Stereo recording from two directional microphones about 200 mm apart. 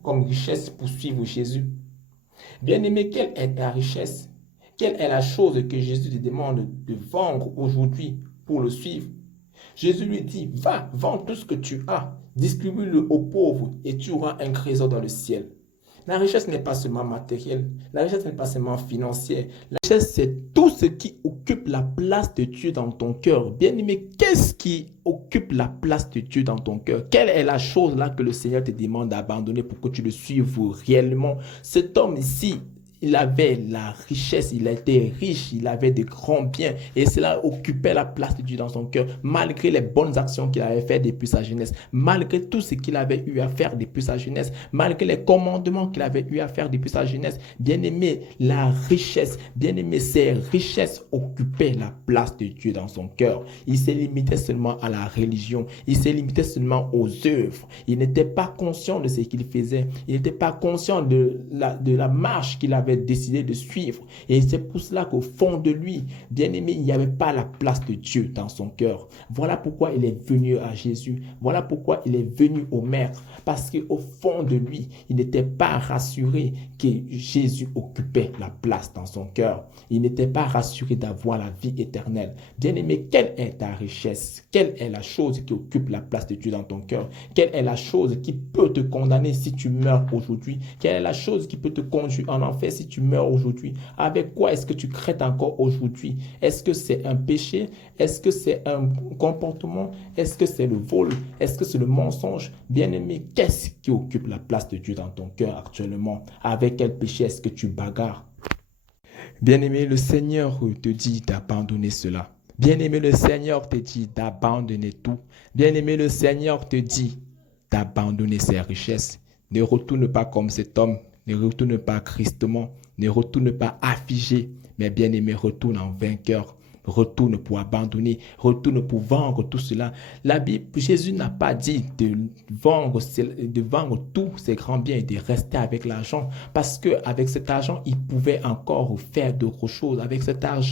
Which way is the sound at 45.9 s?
40° left (ahead or behind).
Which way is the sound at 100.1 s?
25° left (ahead or behind).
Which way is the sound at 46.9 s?
30° left (ahead or behind).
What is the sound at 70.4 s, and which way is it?
Speech, 30° left (ahead or behind).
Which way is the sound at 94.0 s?
30° left (ahead or behind).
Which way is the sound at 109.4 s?
45° left (ahead or behind).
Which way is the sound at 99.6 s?
15° left (ahead or behind).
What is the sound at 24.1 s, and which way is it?
Speech, 40° left (ahead or behind).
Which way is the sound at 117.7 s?
45° left (ahead or behind).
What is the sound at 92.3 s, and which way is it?
Speech, 35° left (ahead or behind).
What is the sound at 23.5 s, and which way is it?
Speech, 30° left (ahead or behind).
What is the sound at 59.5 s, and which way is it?
Speech, 35° left (ahead or behind).